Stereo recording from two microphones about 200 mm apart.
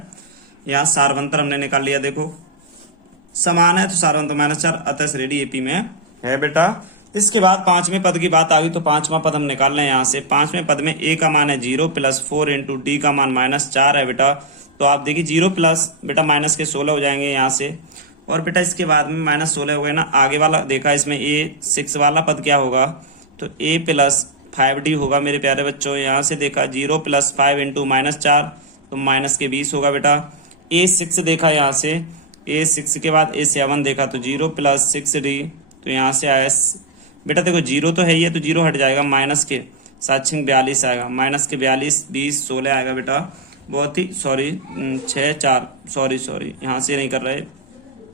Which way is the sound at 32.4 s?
40° right (ahead or behind).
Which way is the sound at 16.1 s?
35° right (ahead or behind).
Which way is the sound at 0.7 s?
45° right (ahead or behind).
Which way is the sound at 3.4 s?
45° right (ahead or behind).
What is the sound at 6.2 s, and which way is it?
Speech, 15° right (ahead or behind).